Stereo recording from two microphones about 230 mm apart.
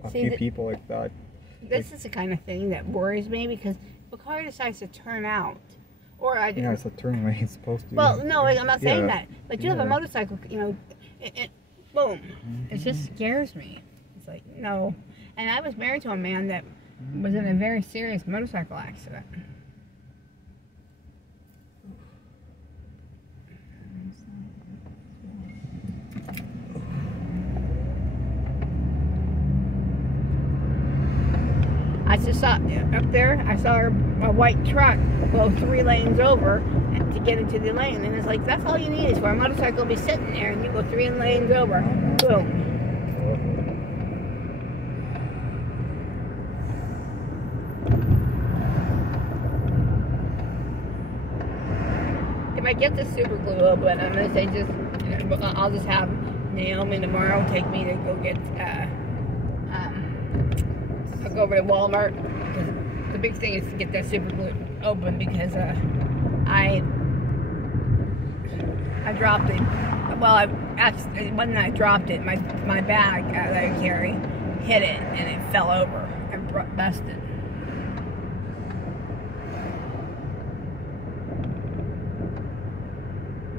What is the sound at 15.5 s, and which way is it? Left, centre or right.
Speech, right.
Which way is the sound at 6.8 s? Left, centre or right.
Centre.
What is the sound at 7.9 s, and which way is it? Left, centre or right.
Speech, right.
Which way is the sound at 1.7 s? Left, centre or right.
Right.